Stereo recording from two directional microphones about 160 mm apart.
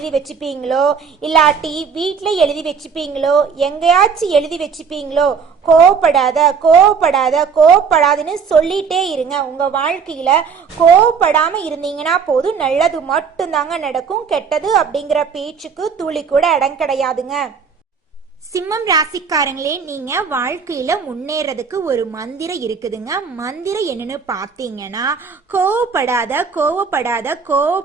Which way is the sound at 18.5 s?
20° right (ahead or behind).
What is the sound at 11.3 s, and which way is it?
A woman's voice, 10° left (ahead or behind).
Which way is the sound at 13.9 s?
Centre (ahead or behind).